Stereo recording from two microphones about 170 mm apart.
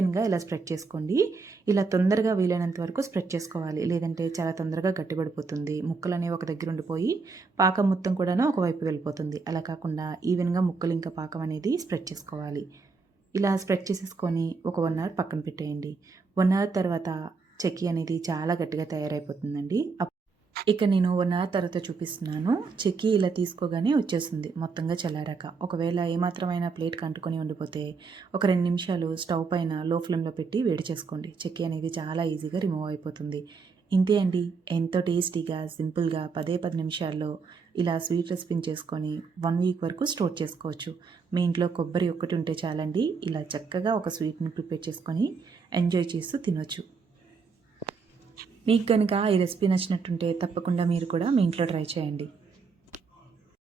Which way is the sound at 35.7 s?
30° right (ahead or behind).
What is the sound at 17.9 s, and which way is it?
A woman's voice, 20° right (ahead or behind).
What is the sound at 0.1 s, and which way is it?
Speech, 20° right (ahead or behind).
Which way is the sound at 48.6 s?
35° right (ahead or behind).